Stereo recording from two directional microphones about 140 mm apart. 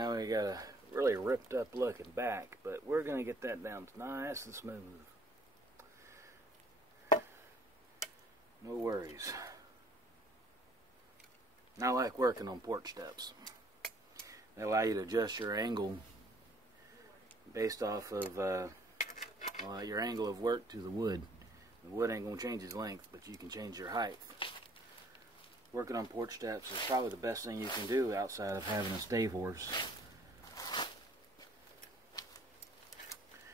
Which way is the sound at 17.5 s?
25° right (ahead or behind).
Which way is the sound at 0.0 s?
30° right (ahead or behind).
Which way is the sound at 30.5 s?
30° left (ahead or behind).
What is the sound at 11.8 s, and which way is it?
Speech, 25° right (ahead or behind).